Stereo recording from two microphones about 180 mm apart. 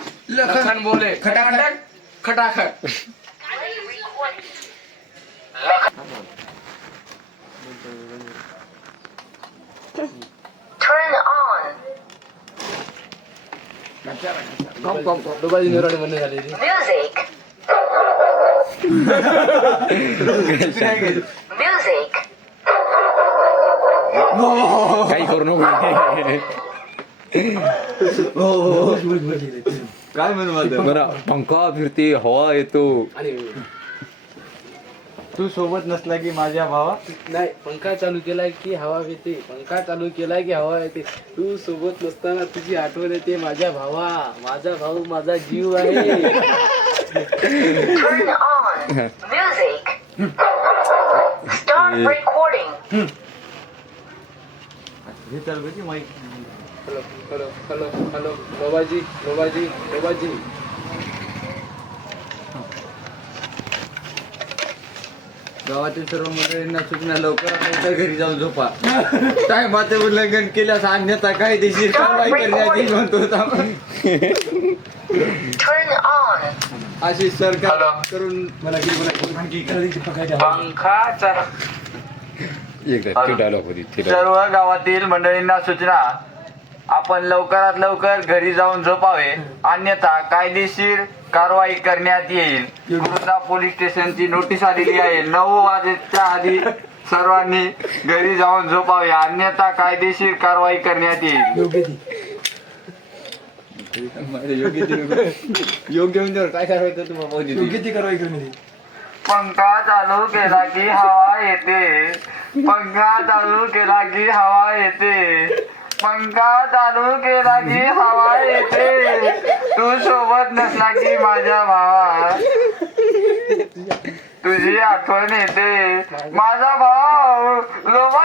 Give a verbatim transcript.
लखन बोले खटाखट खटाखट। Turn on. Kom kom kom. Dua ini orang mana kali ini? Music. Music. No. Kaya korno. Oh. काय म्हणत बरं पंखा फिरते हवा येतो तू सोबत नसला की माझ्या भावा नाही पंखा चालू केलाय की हवा येते पंखा चालू केलाय की हवा येते तू सोबत नसताना तुझी आठवण येते माझ्या भावा माझा भाऊ माझा जीव आहे Turn on music Start recording हे तर बेटी mic hello hello hello hello बाबाजी बाबाजी बाबाजी गावातील सर्व मंडळींना सूचना लवकर घरी जाऊन झोपा टाइमाचे उल्लंघन केल्यास अन्यथा कायदेशीर कारवाई करण्यात येईल म्हणतो अशी सरकार करून मला पंखा सर्व गावातील मंडळींना सूचना आपण लवकरात लवकर घरी जाऊन झोपावे अन्यथा कायदेशीर कारवाई करण्यात येईल गुरुदा पोलीस स्टेशनची नोटीस आलेली आहे नऊ वाजेच्या आधी सर्वांनी घरी जाऊन झोपावे अन्यथा कायदेशीर कारवाई करण्यात येईल योग्य काय करायचं तुम्हाला योग्य ती कारवाई करण्यात पंखा चालू केला की हवा येते पंखा चालू केला की हवा येते पंखा चालू केला की हवा येते तू सोबत नसला की माझ्या भावा तुझी आठवण येते माझा भाऊ लोबा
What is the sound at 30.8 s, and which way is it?
Speech, 70° left (ahead or behind).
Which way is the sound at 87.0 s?
5° right (ahead or behind).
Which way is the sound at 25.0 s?
65° left (ahead or behind).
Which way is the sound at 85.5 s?
Centre (ahead or behind).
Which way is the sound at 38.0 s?
10° left (ahead or behind).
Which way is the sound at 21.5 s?
Centre (ahead or behind).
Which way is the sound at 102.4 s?
35° right (ahead or behind).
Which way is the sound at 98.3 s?
15° left (ahead or behind).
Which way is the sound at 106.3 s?
20° left (ahead or behind).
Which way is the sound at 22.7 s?
5° right (ahead or behind).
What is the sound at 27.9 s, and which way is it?
Speech, 15° left (ahead or behind).